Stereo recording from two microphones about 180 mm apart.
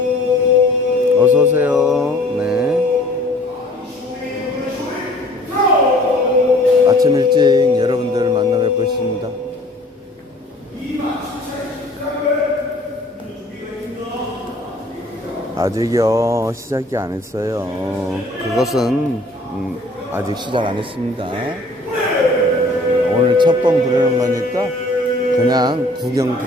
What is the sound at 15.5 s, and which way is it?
Speech, 20° right (ahead or behind).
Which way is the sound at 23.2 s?
25° right (ahead or behind).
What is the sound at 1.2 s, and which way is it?
Mantra, 10° right (ahead or behind).